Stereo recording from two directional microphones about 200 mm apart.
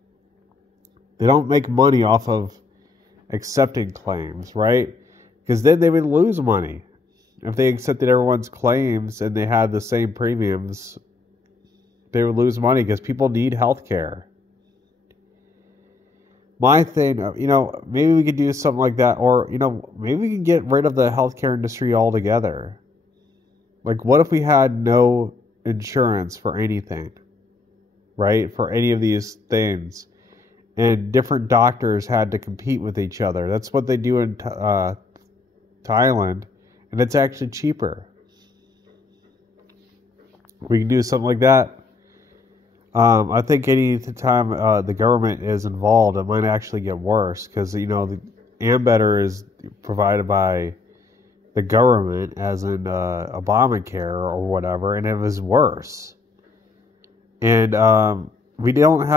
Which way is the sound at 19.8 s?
15° right (ahead or behind).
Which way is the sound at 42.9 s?
15° right (ahead or behind).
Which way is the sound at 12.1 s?
15° right (ahead or behind).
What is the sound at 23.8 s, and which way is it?
Speech, 15° right (ahead or behind).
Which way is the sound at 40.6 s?
15° right (ahead or behind).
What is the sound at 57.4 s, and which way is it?
Speech, 15° right (ahead or behind).